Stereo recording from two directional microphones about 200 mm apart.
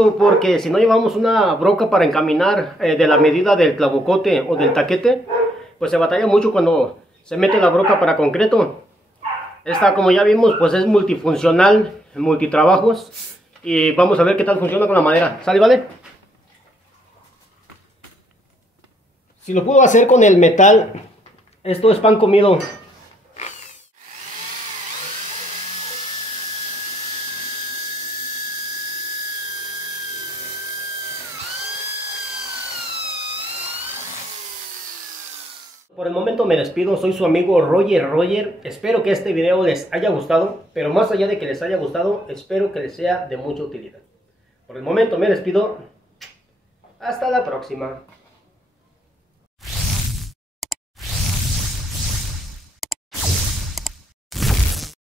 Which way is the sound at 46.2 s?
Centre (ahead or behind).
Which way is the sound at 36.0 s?
Centre (ahead or behind).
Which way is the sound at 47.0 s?
Centre (ahead or behind).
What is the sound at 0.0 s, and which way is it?
Speech, centre (ahead or behind).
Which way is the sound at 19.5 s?
35° left (ahead or behind).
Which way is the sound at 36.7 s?
Centre (ahead or behind).